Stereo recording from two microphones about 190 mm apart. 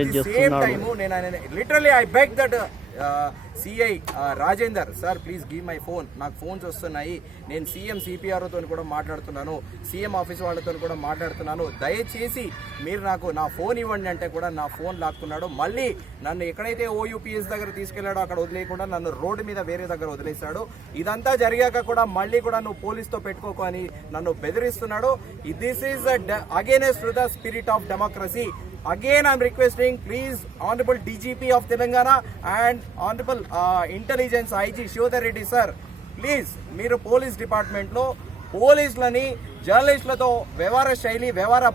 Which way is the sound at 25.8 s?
5° left (ahead or behind).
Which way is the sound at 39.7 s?
15° left (ahead or behind).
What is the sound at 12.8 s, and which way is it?
Speech, centre (ahead or behind).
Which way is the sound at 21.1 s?
10° left (ahead or behind).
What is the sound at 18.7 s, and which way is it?
A man's voice, 15° left (ahead or behind).